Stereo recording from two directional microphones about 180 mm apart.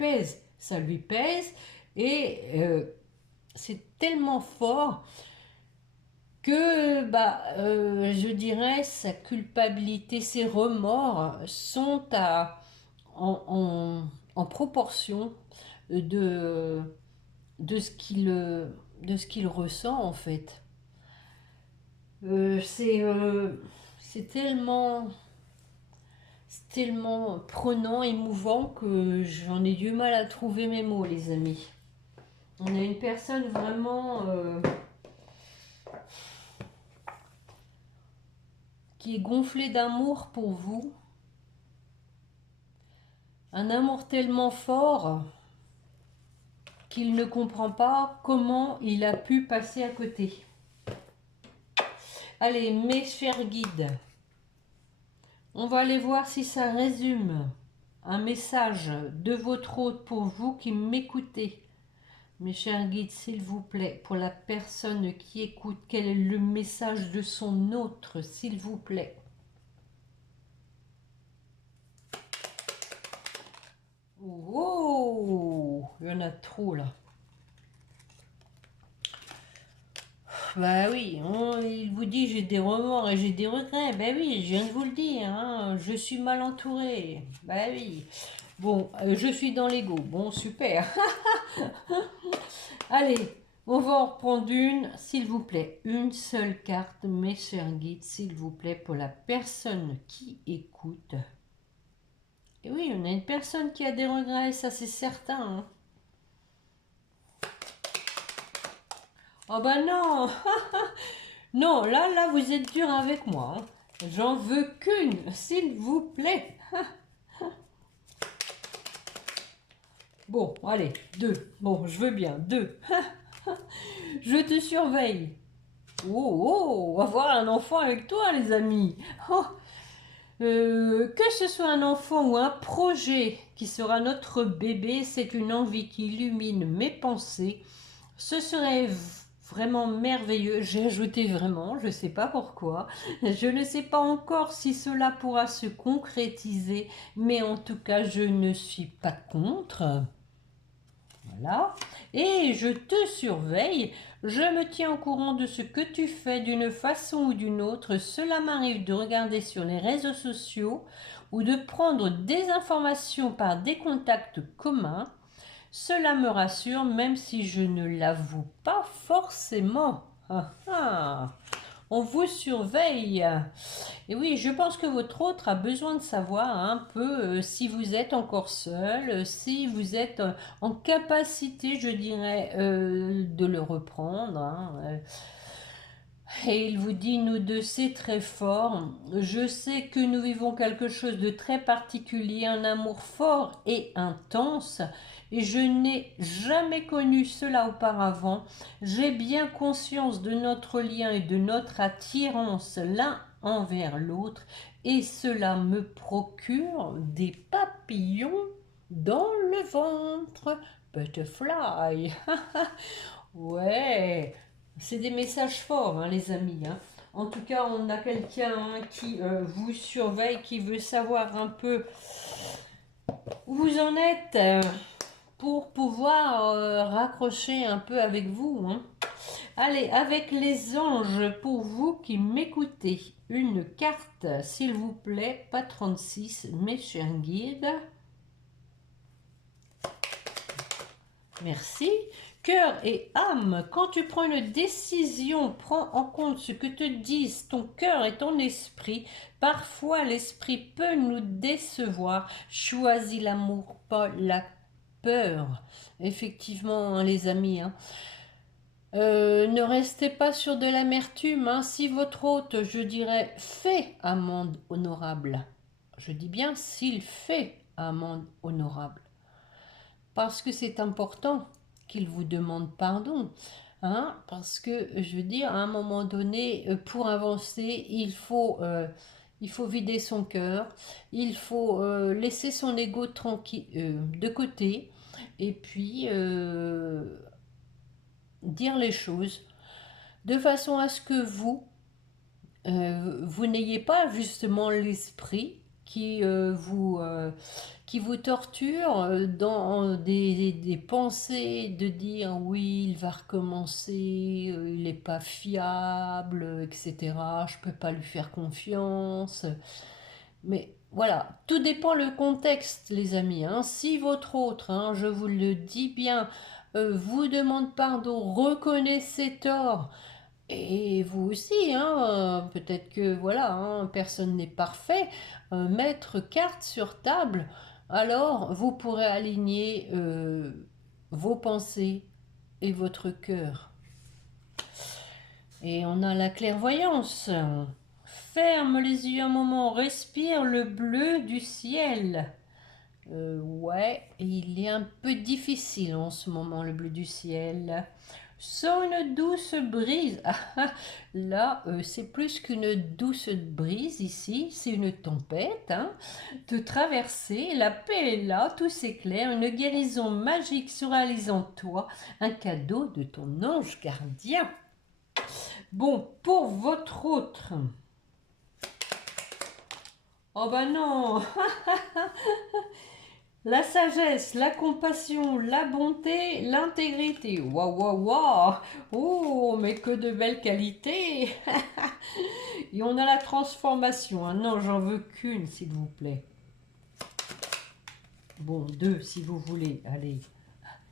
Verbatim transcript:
pèse, ça lui pèse, et euh, c'est tellement fort que, bah, euh, je dirais, sa culpabilité, ses remords sont à, en, en, en proportion de, de ce qu'il de ce qu'il ressent, en fait. Euh, c'est euh, c'est tellement... tellement prenant, émouvant, que j'en ai du mal à trouver mes mots, les amis. On a une personne vraiment euh, qui est gonflée d'amour pour vous. Un amour tellement fort qu'il ne comprend pas comment il a pu passer à côté. Allez, mes chers guides, on va aller voir si ça résume un message de votre hôte pour vous qui m'écoutez. Mes chers guides, s'il vous plaît, pour la personne qui écoute, quel est le message de son autre, s'il vous plaît. Oh, il y en a trop là. Bah oui, on, il vous dit j'ai des remords et j'ai des regrets. Bah oui, je viens de vous le dire, hein, je suis mal entourée. Bah oui. Bon, euh, je suis dans l'ego. Bon, super. Allez, on va en reprendre une, s'il vous plaît. Une seule carte, mes chers guides, s'il vous plaît, pour la personne qui écoute. Et oui, on a une personne qui a des regrets, ça c'est certain, hein. Oh bah non. Non, là, là, vous êtes dur avec moi, hein. J'en veux qu'une, s'il vous plaît. Bon, allez, deux. Bon, je veux bien, deux. Je te surveille. Oh, oh, on va voir un enfant avec toi, les amis. Oh. Euh, que ce soit un enfant ou un projet qui sera notre bébé, c'est une envie qui illumine mes pensées. Ce serait vraiment merveilleux. J'ai ajouté vraiment, je ne sais pas pourquoi. Je ne sais pas encore si cela pourra se concrétiser, mais en tout cas, je ne suis pas contre. Voilà. Et je te surveille. Je me tiens au courant de ce que tu fais d'une façon ou d'une autre. Cela m'arrive de regarder sur les réseaux sociaux ou de prendre des informations par des contacts communs. Cela me rassure même si je ne l'avoue pas forcément. Ah, ah. On vous surveille. Et oui, je pense que votre autre a besoin de savoir un peu euh, si vous êtes encore seul, si vous êtes euh, en capacité, je dirais, euh, de le reprendre. Hein. Et il vous dit, nous deux, c'est très fort. Je sais que nous vivons quelque chose de très particulier, un amour fort et intense. Et je n'ai jamais connu cela auparavant. J'ai bien conscience de notre lien et de notre attirance l'un envers l'autre. Et cela me procure des papillons Dans le ventre, butterfly. Ouais, c'est des messages forts, hein, les amis. Hein. En tout cas, on a quelqu'un hein, qui euh, vous surveille, qui veut savoir un peu où vous en êtes euh, pour pouvoir euh, raccrocher un peu avec vous. Hein. Allez, avec les anges, pour vous qui m'écoutez, une carte, s'il vous plaît, pas trente-six, mes chers guides. Merci. Cœur et âme, quand tu prends une décision, prends en compte ce que te disent ton cœur et ton esprit. Parfois, l'esprit peut nous décevoir. Choisis l'amour, pas la peur. Effectivement, hein, les amis, hein. Euh, ne restez pas sur de l'amertume. Hein. Si votre hôte, je dirais, fait amende honorable, je dis bien s'il fait amende honorable, parce que c'est important qu'il vous demande pardon, hein, parce que, je veux dire, à un moment donné, pour avancer, il faut, euh, il faut vider son cœur, il faut euh, laisser son ego tranquille, euh, de côté, et puis euh, dire les choses, de façon à ce que vous, euh, vous n'ayez pas justement l'esprit qui euh, vous... Euh, qui vous torture dans des, des, des pensées de dire oui, il va recommencer, il n'est pas fiable, et cetera. Je ne peux pas lui faire confiance. Mais voilà, tout dépend le contexte, les amis. Hein. Si votre autre, hein, je vous le dis bien, euh, vous demande pardon, reconnaît ses torts, et vous aussi, hein, peut-être que voilà, hein, personne n'est parfait, euh, mettre carte sur table, alors vous pourrez aligner euh, vos pensées et votre cœur. Et on a la clairvoyance. Ferme les yeux un moment, respire le bleu du ciel. Euh, ouais, il est un peu difficile en ce moment, le bleu du ciel. Sans une douce brise. Là, euh, c'est plus qu'une douce brise ici, c'est une tempête, hein, de traverser. La paix est là, tout s'éclaire, une guérison magique se réalise en toi, un cadeau de ton ange gardien. Bon, pour votre autre. Oh ben non. La sagesse, la compassion, la bonté, l'intégrité. Waouh, waouh, waouh. Oh, mais que de belles qualités. Et on a la transformation. Hein. Non, j'en veux qu'une, s'il vous plaît. Bon, deux, si vous voulez. Allez.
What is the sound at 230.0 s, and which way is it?
A woman's voice, 30° left (ahead or behind).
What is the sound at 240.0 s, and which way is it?
Tap, 15° left (ahead or behind).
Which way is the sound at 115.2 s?
30° left (ahead or behind).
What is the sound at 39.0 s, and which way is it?
Speech, 30° left (ahead or behind).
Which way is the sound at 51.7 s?
35° left (ahead or behind).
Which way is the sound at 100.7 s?
20° left (ahead or behind).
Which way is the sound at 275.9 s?
30° left (ahead or behind).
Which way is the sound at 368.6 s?
10° left (ahead or behind).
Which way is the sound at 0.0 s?
30° left (ahead or behind).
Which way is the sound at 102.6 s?
25° left (ahead or behind).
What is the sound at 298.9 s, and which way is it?
Speech, 30° left (ahead or behind).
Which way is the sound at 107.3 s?
10° left (ahead or behind).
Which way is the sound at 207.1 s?
35° left (ahead or behind).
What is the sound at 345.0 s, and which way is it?
A woman's voice, 30° left (ahead or behind).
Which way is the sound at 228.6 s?
30° left (ahead or behind).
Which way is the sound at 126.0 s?
15° right (ahead or behind).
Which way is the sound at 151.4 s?
25° left (ahead or behind).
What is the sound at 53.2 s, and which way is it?
Speech, 35° left (ahead or behind).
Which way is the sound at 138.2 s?
20° left (ahead or behind).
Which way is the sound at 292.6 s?
30° left (ahead or behind).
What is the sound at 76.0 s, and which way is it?
Speech, 35° left (ahead or behind).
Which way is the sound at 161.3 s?
25° left (ahead or behind).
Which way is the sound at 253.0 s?
30° left (ahead or behind).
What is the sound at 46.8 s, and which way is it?
Speech, 30° left (ahead or behind).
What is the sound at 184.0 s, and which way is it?
Speech, 20° left (ahead or behind).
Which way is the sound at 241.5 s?
35° left (ahead or behind).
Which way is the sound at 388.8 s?
30° left (ahead or behind).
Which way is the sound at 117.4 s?
30° left (ahead or behind).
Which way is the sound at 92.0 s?
25° left (ahead or behind).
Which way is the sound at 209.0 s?
30° left (ahead or behind).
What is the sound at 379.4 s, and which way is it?
Speech, 30° left (ahead or behind).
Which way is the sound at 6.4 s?
30° left (ahead or behind).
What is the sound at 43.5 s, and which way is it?
Speech, 30° left (ahead or behind).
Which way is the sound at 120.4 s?
30° left (ahead or behind).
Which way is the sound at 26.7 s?
30° left (ahead or behind).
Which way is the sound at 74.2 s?
25° left (ahead or behind).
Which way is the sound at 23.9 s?
30° left (ahead or behind).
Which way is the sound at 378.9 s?
10° left (ahead or behind).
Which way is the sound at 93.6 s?
25° left (ahead or behind).